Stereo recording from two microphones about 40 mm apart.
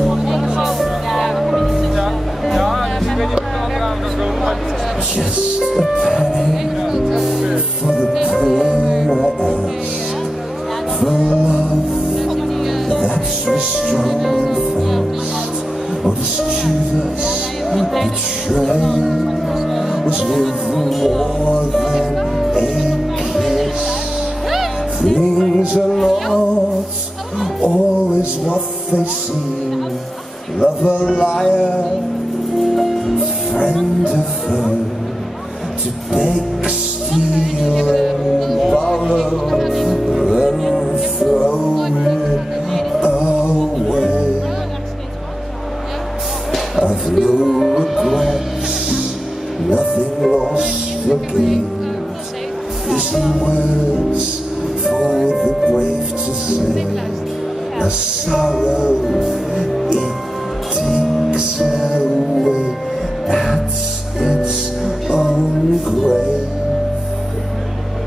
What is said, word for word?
Ja, ik weet niet of ik de andere avond dat zo maar just a penny for the pain I ask for love that's restrained fast. Oh, this Judas betrayal was never more than a kiss. Things are not always what they seem. Love a liar, friend of her, to beg, steal and borrow, then throw it away. I've no regrets, nothing lost for gained. Isn't words for the brave to say. A sorrow it takes away at its own grave.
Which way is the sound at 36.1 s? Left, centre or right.
Centre.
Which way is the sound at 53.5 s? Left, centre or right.
Right.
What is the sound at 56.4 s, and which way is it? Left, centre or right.
Music, centre.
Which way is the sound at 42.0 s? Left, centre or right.
Centre.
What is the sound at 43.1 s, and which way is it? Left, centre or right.
Music, right.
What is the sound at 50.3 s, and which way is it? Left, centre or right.
Music, centre.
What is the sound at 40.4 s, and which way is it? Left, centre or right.
Music, centre.